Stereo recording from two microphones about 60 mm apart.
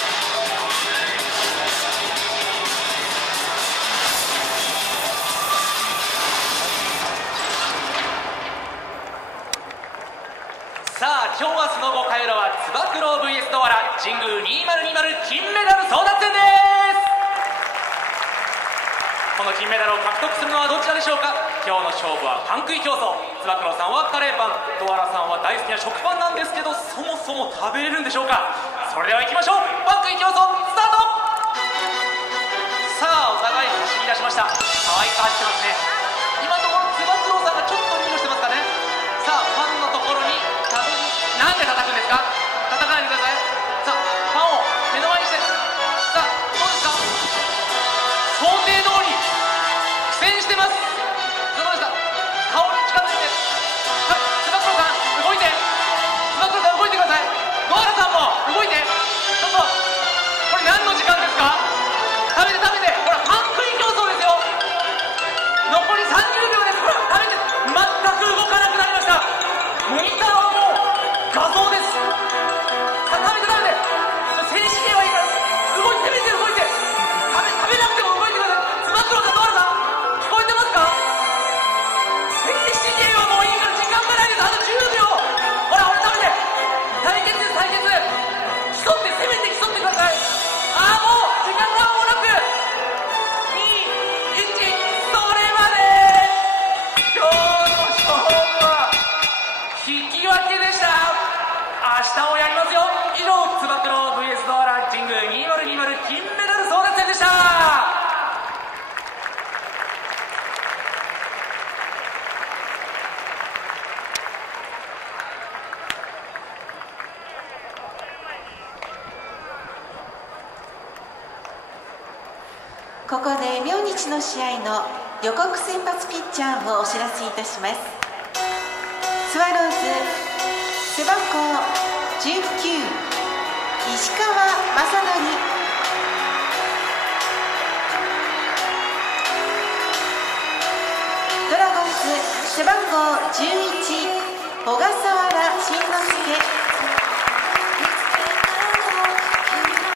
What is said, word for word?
さあ今日はスノボカヨラはつば九郎 ブイエス ノアラ神宮にせんにじゅう金メダル争奪戦です。この金メダルを獲得するのはどちらでしょうか。今日の勝負はパン食い競争。つば九郎さんはカレーパン、ドアラさんは大好きな食パンなんですけど、そもそも食べれるんでしょうか。それでは行きましょう。パン食い競争スタート。さあお互い走り出しました。可愛く走ってますね。今のところつば九郎さんがちょっとリードしてますかね。さあパンのところになんで叩くんですか。叩かないでください。さあパンを目の前にして、さあどうですか。想定通り苦戦してます。どうですか。顔に近づいて、はい、つば九郎さん動いて、つば九郎さん動いてください。ノアラさんも動いて。ちょっとこれ何の時間ですか。食べて食べて、ほらパン食い競争ですよ。残りさんじゅうびょうです。ほら食べて、全く動かなくなりました。モニターはもう画像です。さあ食べて食べて、静止系はいいから動いて、せめて動いて、食べ食べなくても動いてください。つば九郎さん、ノアラさん聞こえてますか。静止系はもういいから時間がないです。あとじゅうびょう。ほらほら食べて、対決です対決。競ってせめて競ってください。ああもう時間がもうなくにいち、それまで。今日の勝負は引き分けでした。明日もやりますよ。以上つば九郎 ブイエス ノアラ神宮にせんにじゅう金メダル争奪戦でした。ここで明日の試合の予告先発ピッチャーをお知らせいたします。スワローズ背番号じゅうきゅう石川雅規、ドラゴンズ背番号じゅういち小笠原慎之介。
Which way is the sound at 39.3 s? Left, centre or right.
Centre.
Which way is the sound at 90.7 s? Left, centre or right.
Left.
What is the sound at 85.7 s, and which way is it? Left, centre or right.
Music, left.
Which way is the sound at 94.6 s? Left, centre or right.
Left.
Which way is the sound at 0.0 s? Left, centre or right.
Centre.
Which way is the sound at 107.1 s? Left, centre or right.
Left.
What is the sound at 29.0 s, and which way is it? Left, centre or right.
A man's voice, centre.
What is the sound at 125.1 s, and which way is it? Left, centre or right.
A woman's voice, centre.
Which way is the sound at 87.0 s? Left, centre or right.
Left.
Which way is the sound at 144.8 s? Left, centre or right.
Centre.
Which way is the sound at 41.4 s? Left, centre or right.
Centre.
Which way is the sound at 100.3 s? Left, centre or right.
Left.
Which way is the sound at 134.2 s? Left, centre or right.
Centre.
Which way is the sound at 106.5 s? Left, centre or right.
Left.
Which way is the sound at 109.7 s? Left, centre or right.
Left.